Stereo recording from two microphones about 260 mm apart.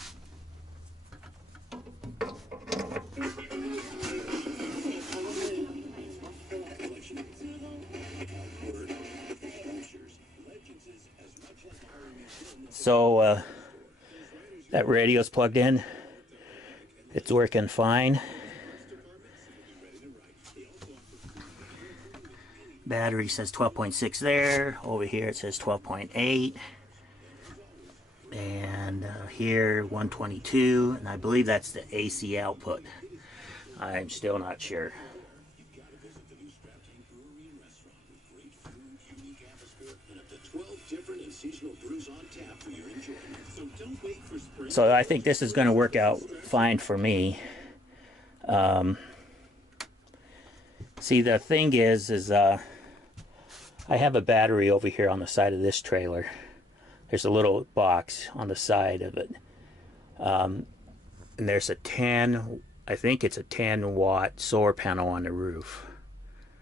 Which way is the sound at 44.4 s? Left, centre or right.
Centre.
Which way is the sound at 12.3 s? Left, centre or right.
Centre.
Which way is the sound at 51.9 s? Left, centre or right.
Centre.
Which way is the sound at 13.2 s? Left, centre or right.
Centre.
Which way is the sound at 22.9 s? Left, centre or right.
Centre.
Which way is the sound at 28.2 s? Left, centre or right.
Centre.